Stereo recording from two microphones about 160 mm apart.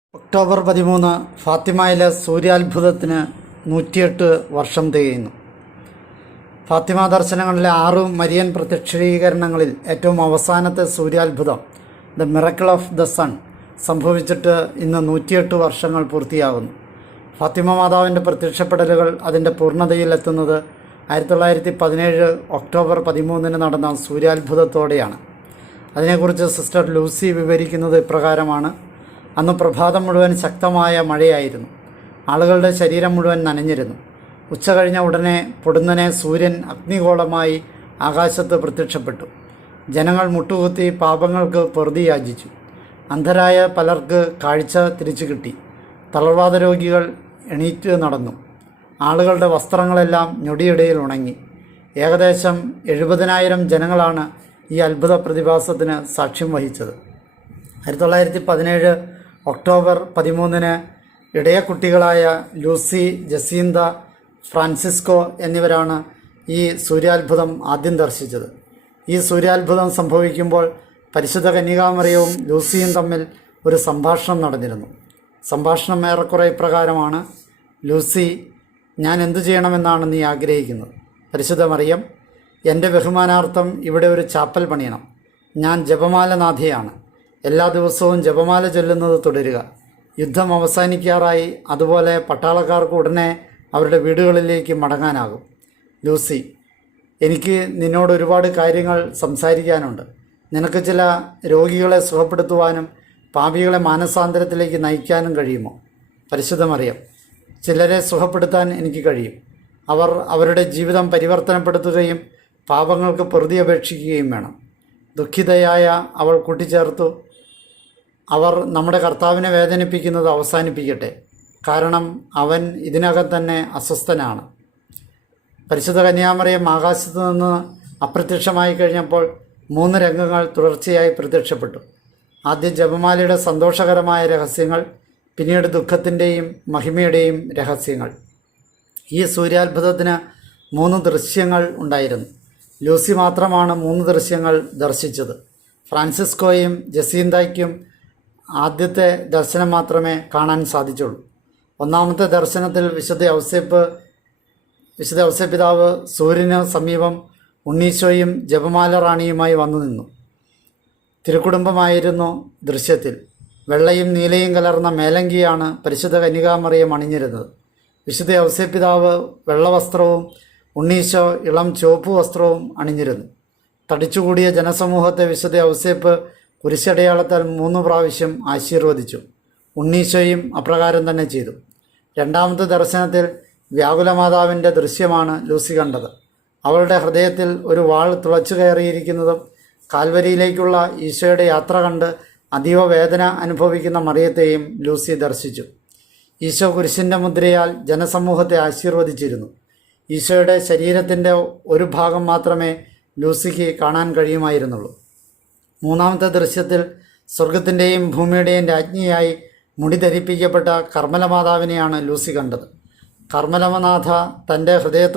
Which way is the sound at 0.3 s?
25° right (ahead or behind).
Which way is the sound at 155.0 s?
25° right (ahead or behind).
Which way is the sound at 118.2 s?
30° right (ahead or behind).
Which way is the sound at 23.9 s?
10° right (ahead or behind).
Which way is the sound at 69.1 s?
20° right (ahead or behind).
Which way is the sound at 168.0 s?
25° right (ahead or behind).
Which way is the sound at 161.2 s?
30° right (ahead or behind).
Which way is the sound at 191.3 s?
20° right (ahead or behind).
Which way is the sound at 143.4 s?
20° right (ahead or behind).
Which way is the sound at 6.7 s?
5° right (ahead or behind).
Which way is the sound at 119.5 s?
30° right (ahead or behind).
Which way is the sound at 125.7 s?
30° right (ahead or behind).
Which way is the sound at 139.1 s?
25° right (ahead or behind).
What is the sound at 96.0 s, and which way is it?
Speech, 25° right (ahead or behind).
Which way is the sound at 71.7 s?
25° right (ahead or behind).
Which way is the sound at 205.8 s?
30° right (ahead or behind).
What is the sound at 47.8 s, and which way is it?
A man's voice, 10° right (ahead or behind).